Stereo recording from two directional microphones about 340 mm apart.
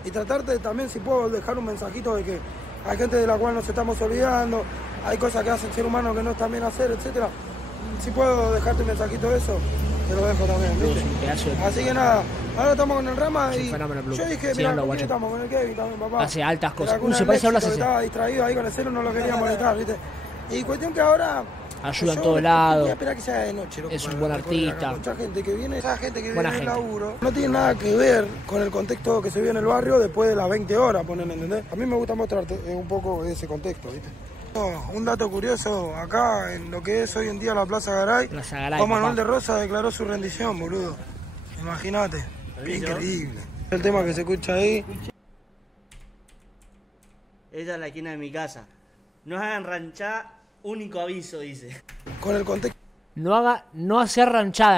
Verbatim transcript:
Y tratar de también, si puedo, dejar un mensajito de que hay gente de la cual nos estamos olvidando, hay cosas que hace el ser humano que no están bien hacer, etcétera. Si puedo dejarte un mensajito de eso, te lo dejo también, ¿viste? Así que nada, ahora estamos con el Rama y yo dije, mira, ¿con quién estamos? Con el Kevin también, papá. Hace altas cosas. Uh, se parece a hablar así. Estaba distraído ahí con el celo, no lo quería molestar, ¿viste? Y cuestión que ahora... Ayuda en todos lados. Espera que sea de noche, es un buen artista. Mucha gente que viene, esa gente que viene del laburo, no tiene nada que ver con el contexto que se vive en el barrio después de las veinte horas, ponen, ¿entendés? A mí me gusta mostrarte un poco de ese contexto, ¿viste? Oh, un dato curioso, acá en lo que es hoy en día la Plaza Garay, Plaza Garay Juan Manuel de Rosa declaró su rendición, boludo. Imagínate, increíble. El tema que se escucha ahí. Ella es la esquina de mi casa. No hagan ranchar, único aviso, dice. Con el contexto. No haga, no hacer ranchada.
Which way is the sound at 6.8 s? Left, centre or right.
Centre.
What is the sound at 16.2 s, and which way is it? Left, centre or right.
Speech, centre.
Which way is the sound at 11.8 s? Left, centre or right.
Centre.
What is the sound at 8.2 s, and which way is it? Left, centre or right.
Speech, centre.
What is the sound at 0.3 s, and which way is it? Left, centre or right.
Speech, centre.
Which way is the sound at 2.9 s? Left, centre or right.
Centre.